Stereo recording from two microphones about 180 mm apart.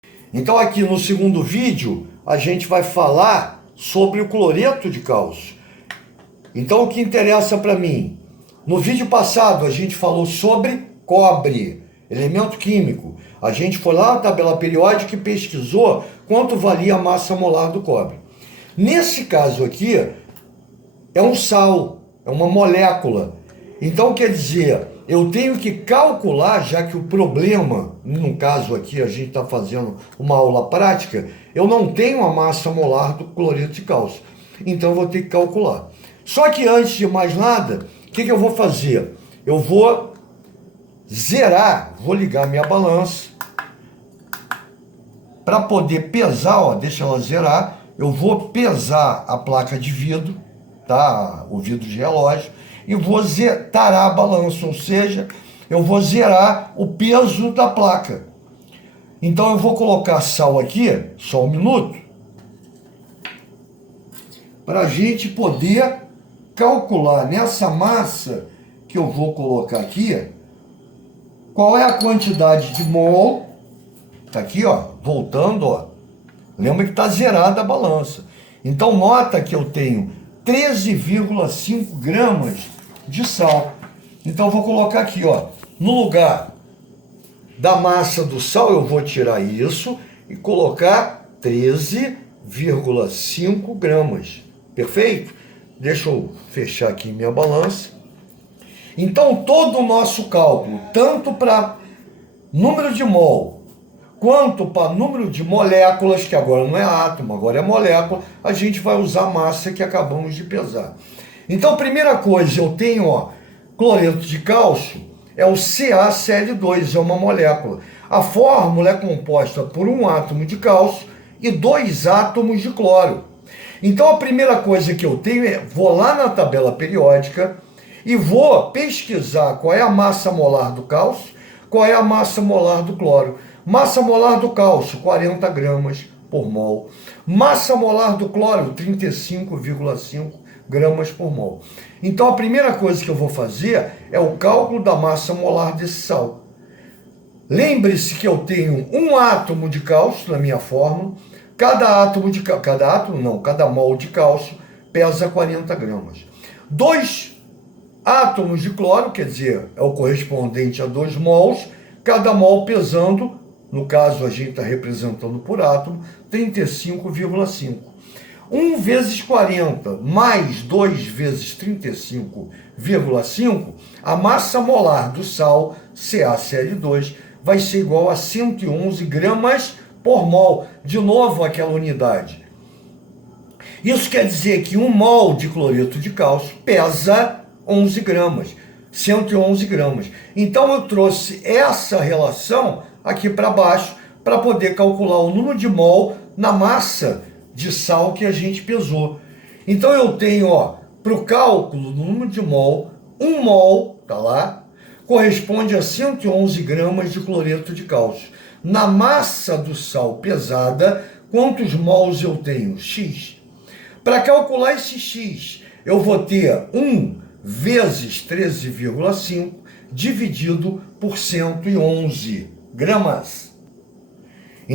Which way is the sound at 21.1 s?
50° right (ahead or behind).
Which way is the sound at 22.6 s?
50° right (ahead or behind).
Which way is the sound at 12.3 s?
50° right (ahead or behind).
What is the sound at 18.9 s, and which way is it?
Speech, 50° right (ahead or behind).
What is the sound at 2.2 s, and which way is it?
Speech, 45° right (ahead or behind).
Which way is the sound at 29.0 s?
55° right (ahead or behind).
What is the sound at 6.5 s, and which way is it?
Speech, 45° right (ahead or behind).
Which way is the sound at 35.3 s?
50° right (ahead or behind).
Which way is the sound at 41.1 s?
50° right (ahead or behind).